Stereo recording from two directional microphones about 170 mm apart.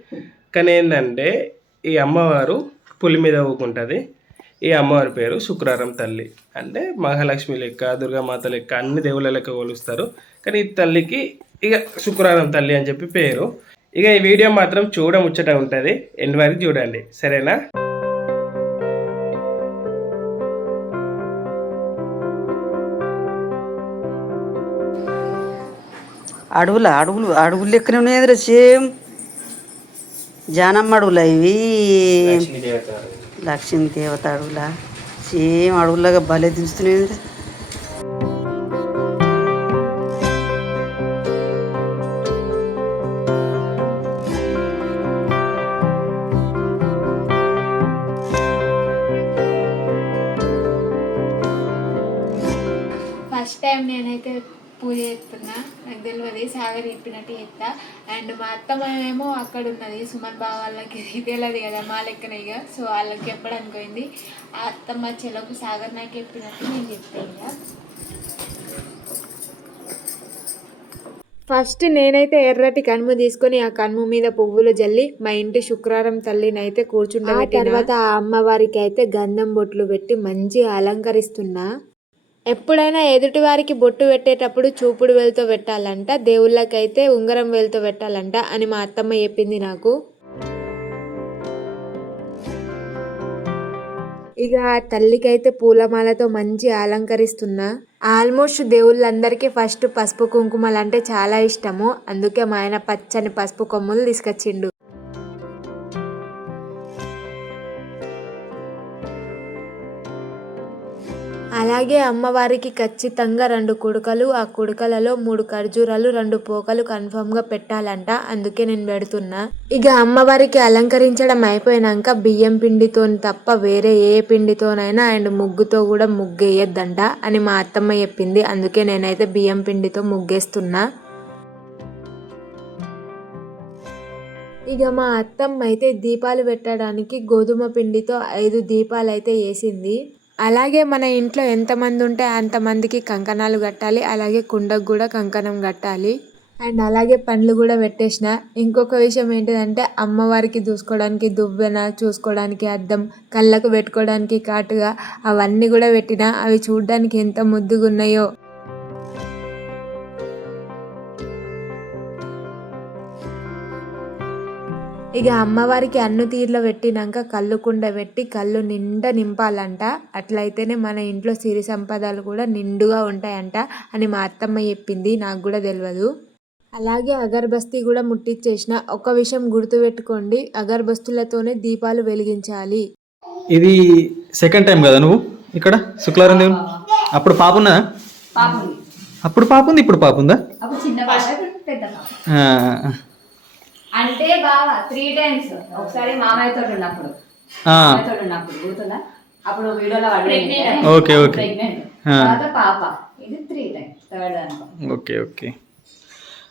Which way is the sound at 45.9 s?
Centre (ahead or behind).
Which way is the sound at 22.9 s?
Centre (ahead or behind).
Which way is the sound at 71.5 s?
15° right (ahead or behind).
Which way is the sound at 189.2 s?
5° right (ahead or behind).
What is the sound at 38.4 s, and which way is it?
Music, 5° right (ahead or behind).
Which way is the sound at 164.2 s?
Centre (ahead or behind).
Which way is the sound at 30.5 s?
Centre (ahead or behind).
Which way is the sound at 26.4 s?
Centre (ahead or behind).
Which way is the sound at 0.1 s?
5° left (ahead or behind).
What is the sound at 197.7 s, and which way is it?
Speech, 10° left (ahead or behind).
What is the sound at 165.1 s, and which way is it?
A woman's voice, 15° right (ahead or behind).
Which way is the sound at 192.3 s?
10° right (ahead or behind).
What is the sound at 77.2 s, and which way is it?
A woman's voice, 20° right (ahead or behind).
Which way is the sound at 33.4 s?
Centre (ahead or behind).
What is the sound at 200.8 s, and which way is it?
A woman's voice, 5° left (ahead or behind).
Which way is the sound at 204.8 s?
5° left (ahead or behind).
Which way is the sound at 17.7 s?
Centre (ahead or behind).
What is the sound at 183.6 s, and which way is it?
Speech, 15° right (ahead or behind).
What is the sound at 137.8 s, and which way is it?
A woman's voice, 20° right (ahead or behind).